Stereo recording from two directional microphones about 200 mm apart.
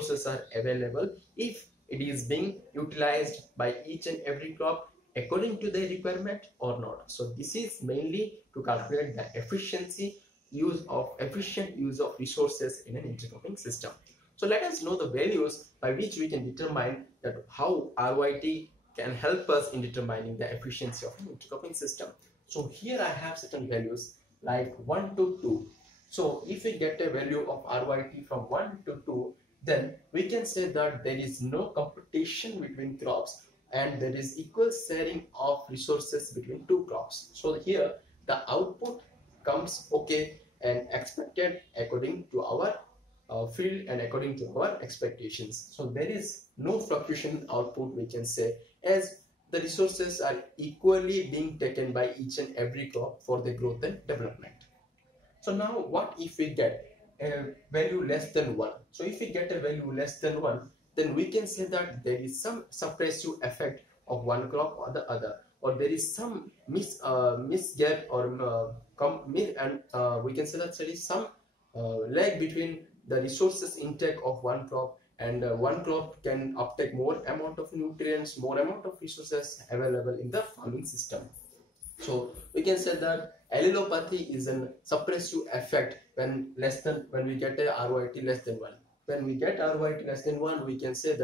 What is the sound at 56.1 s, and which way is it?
Speech, 25° left (ahead or behind).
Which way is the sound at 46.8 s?
25° left (ahead or behind).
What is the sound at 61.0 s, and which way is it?
Speech, 25° left (ahead or behind).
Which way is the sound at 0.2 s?
10° left (ahead or behind).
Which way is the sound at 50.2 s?
20° left (ahead or behind).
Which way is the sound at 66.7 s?
20° left (ahead or behind).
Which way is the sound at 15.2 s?
10° left (ahead or behind).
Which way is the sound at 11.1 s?
10° left (ahead or behind).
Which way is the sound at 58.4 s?
25° left (ahead or behind).